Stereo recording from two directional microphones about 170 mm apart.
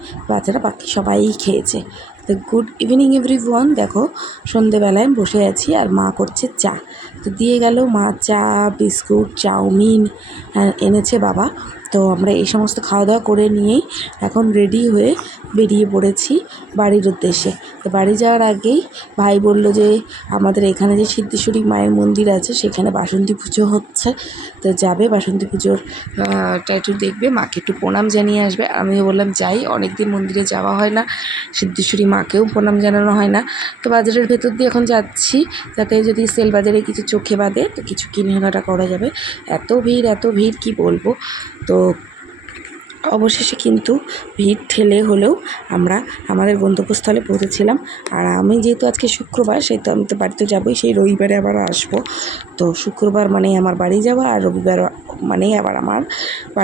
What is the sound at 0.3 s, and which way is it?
Speech, 35° right (ahead or behind).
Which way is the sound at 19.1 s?
35° right (ahead or behind).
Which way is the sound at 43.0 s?
40° right (ahead or behind).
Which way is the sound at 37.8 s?
35° right (ahead or behind).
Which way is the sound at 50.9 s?
55° right (ahead or behind).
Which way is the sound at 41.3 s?
20° right (ahead or behind).